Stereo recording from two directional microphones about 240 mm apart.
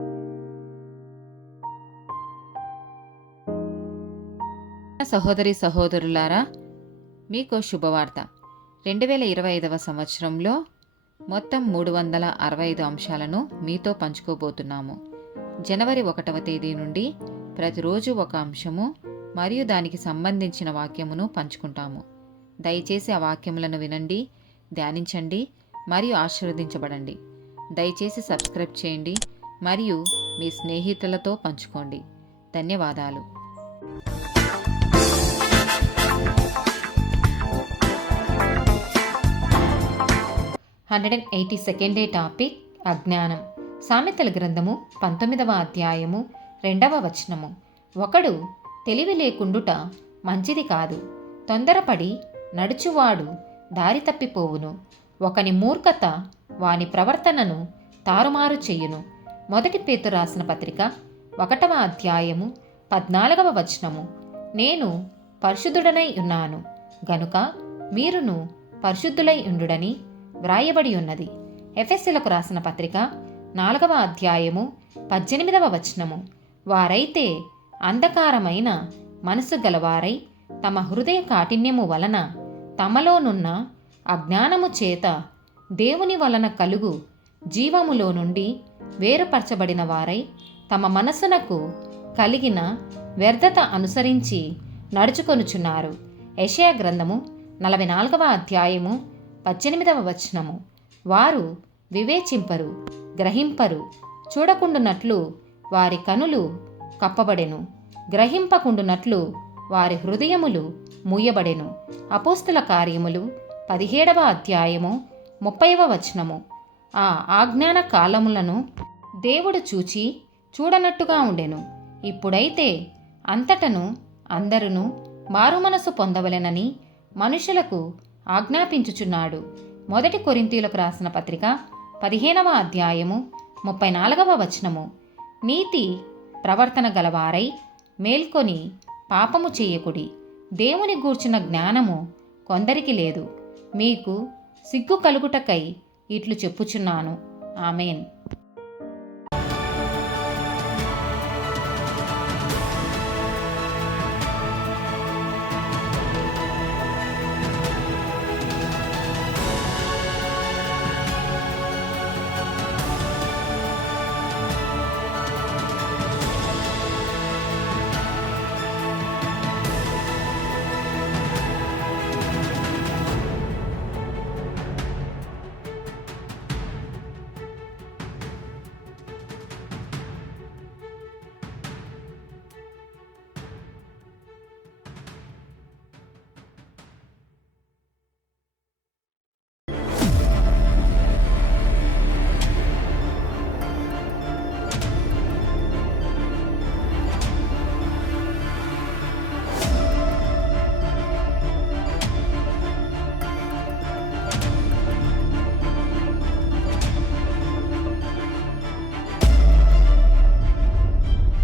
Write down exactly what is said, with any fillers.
సహోదరి సహోదరులారా, మీకు శుభవార్త. రెండు వేల ఇరవై ఐదవ సంవత్సరంలో మొత్తం మూడు వందల అరవై ఐదు అంశాలను మీతో పంచుకోబోతున్నాము. జనవరి ఒకటవ తేదీ నుండి ప్రతిరోజు ఒక అంశము మరియు దానికి సంబంధించిన వాక్యమును పంచుకుంటాము. దయచేసి ఆ వాక్యములను వినండి, ధ్యానించండి మరియు ఆశీర్వదించబడండి. దయచేసి సబ్స్క్రైబ్ చేయండి మరియు మీ స్నేహితులతో పంచుకోండి. ధన్యవాదాలు. Hundred and eighty second day topic అజ్ఞానం. సామెతల గ్రంథము పంతొమ్మిదవ అధ్యాయము రెండవ వచనము. ఒకడు తెలివి లేకుండుట మంచిది కాదు, తొందరపడి నడుచువాడు దారి తప్పిపోవును. ఒకని మూర్ఖత వాని ప్రవర్తనను తారుమారు చెయ్యును. మొదటి పేతురు రాసిన పత్రిక ఒకటవ అధ్యాయము పద్నాలుగవ వచనము. నేను పరిశుద్ధుడనై ఉన్నాను గనుక మీరును పరిశుద్ధులై ఉండుడని వ్రాయబడి ఉన్నది. ఎఫెసీయులకు రాసిన పత్రిక నాలుగవ అధ్యాయము పద్దెనిమిదవ వచనము. వారైతే అంధకారమైన మనసు గలవారై తమ హృదయ కాఠిన్యము వలన తమలోనున్న అజ్ఞానము చేత దేవుని వలన కలుగు జీవములో నుండి వేరుపరచబడిన వారై తమ మనసునకు కలిగిన వ్యర్థత అనుసరించి నడుచుకొనుచున్నారు. యెషయా గ్రంథము నలభై నాలుగవ అధ్యాయము పద్దెనిమిదవ వచనము. వారు వివేచింపరు, గ్రహింపరు, చూడకుండునట్లు వారి కనులు కప్పబడెను, గ్రహింపకుండునట్లు వారి హృదయములు మూయబడెను. అపోస్తుల కార్యములు పదిహేడవ అధ్యాయము ముప్పైవ వచనము. ఆ ఆజ్ఞాన కాలములను దేవుడు చూచి చూడనట్టుగా ఉండెను. ఇప్పుడైతే అంతటను అందరును మారుమనసు పొందవలెనని మనుషులకు ఆజ్ఞాపించుచున్నాడు. మొదటి కొరింథీయులకు రాసిన పత్రిక పదిహేనవ అధ్యాయము ముప్పై నాలుగవ వచనము. నీతి ప్రవర్తన గలవారై మేల్కొని పాపము చేయకుడి. దేవుని గూర్చిన జ్ఞానము కొందరికి లేదు. మీకు సిగ్గు కలుగుటకై ఇట్లు చెప్పుచున్నాను. ఆమేన్.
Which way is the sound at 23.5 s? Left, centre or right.
Right.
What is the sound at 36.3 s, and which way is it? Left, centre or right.
Music, centre.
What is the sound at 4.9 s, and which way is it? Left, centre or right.
Speech, right.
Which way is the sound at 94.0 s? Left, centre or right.
Right.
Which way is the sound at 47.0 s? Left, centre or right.
Right.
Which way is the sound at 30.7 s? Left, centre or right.
Right.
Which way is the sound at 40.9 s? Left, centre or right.
Right.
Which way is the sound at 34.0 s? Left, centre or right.
Centre.